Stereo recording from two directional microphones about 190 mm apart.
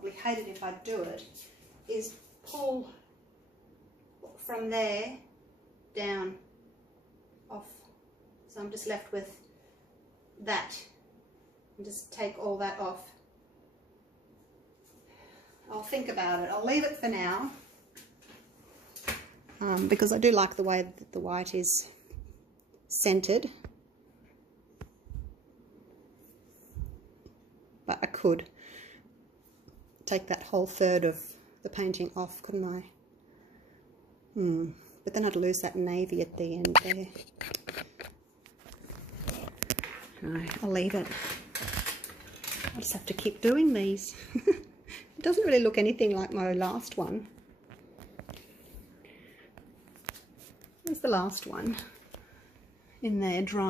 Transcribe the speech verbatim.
probably hate it if I do it, is pull from there down off. So I'm just left with that, and just take all that off. I'll think about it. I'll leave it for now, um, because I do like the way that the white is centered, but I could take that whole third of the painting off, couldn't I? Hmm. But then I'd lose that navy at the end there. No, I'll leave it. I'll just have to keep doing these. It doesn't really look anything like my last one. There's the last one in there drying.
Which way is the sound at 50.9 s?
10° left (ahead or behind).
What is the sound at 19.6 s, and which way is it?
A woman's voice, 50° right (ahead or behind).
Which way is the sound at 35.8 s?
35° right (ahead or behind).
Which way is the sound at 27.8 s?
35° right (ahead or behind).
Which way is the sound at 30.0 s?
40° right (ahead or behind).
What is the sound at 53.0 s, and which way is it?
Speech, 15° left (ahead or behind).